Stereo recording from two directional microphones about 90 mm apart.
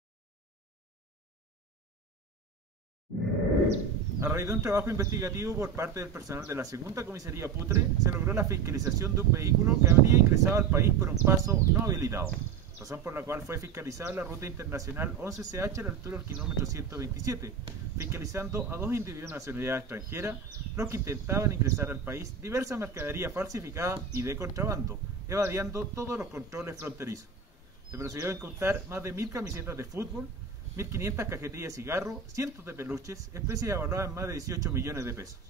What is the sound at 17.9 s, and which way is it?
Speech, 30° right (ahead or behind).